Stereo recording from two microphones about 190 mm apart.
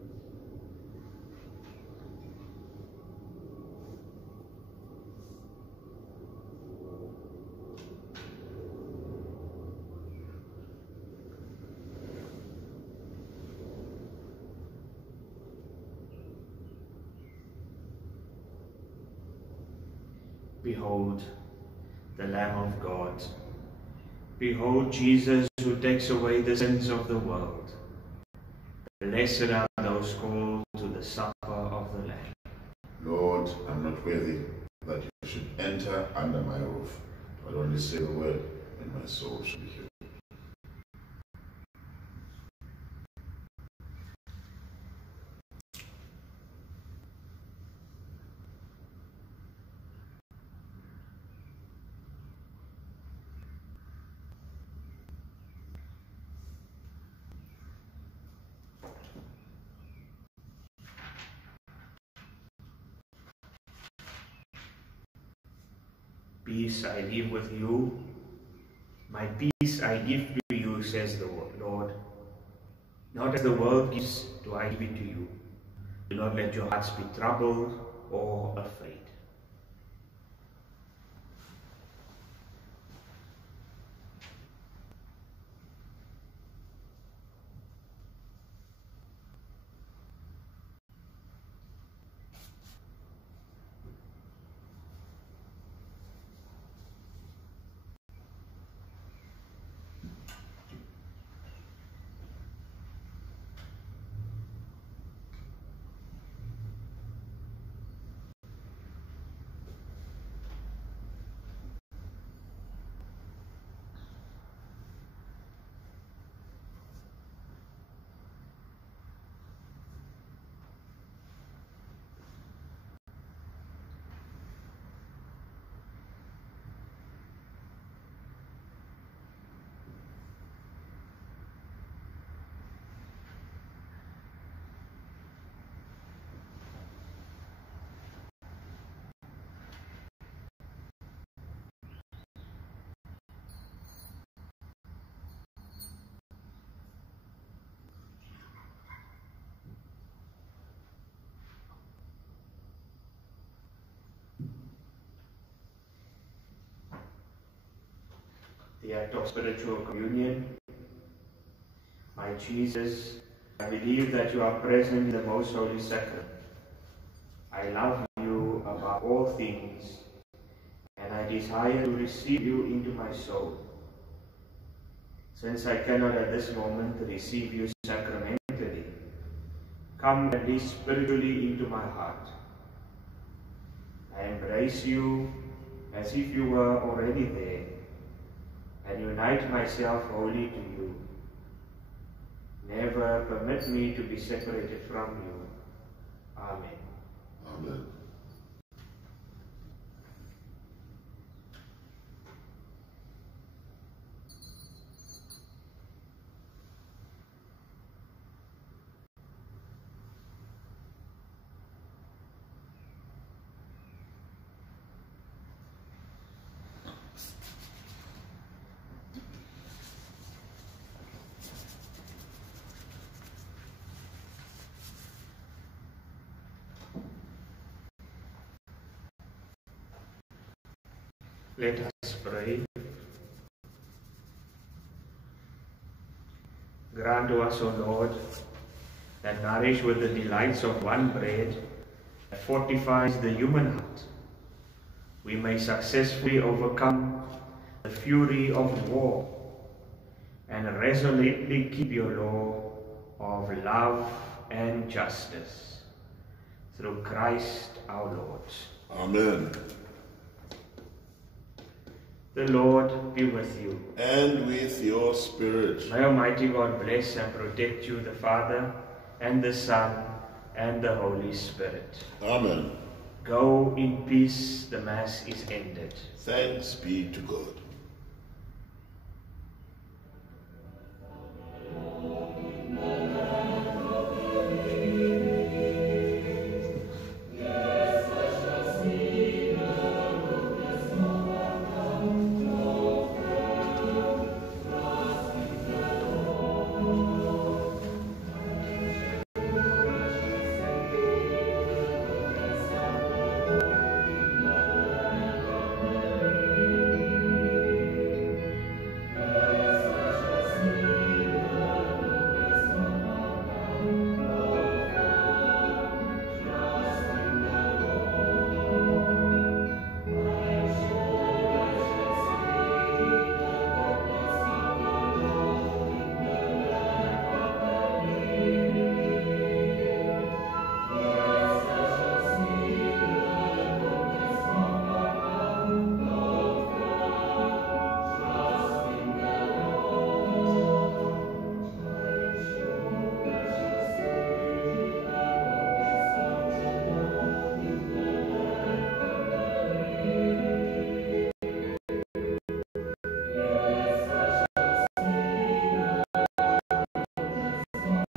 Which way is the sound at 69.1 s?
5° left (ahead or behind).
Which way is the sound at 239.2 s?
5° left (ahead or behind).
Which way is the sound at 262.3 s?
Centre (ahead or behind).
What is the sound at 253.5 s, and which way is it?
A man's voice, 5° left (ahead or behind).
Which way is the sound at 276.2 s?
45° right (ahead or behind).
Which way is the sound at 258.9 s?
45° right (ahead or behind).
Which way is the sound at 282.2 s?
25° right (ahead or behind).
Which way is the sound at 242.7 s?
5° left (ahead or behind).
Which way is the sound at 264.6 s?
45° right (ahead or behind).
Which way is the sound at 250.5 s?
5° left (ahead or behind).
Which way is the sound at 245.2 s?
5° left (ahead or behind).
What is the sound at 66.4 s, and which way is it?
Speech, 10° left (ahead or behind).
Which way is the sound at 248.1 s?
5° left (ahead or behind).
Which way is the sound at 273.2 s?
Centre (ahead or behind).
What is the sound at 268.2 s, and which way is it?
Speech, 5° left (ahead or behind).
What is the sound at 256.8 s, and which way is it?
A man's voice, centre (ahead or behind).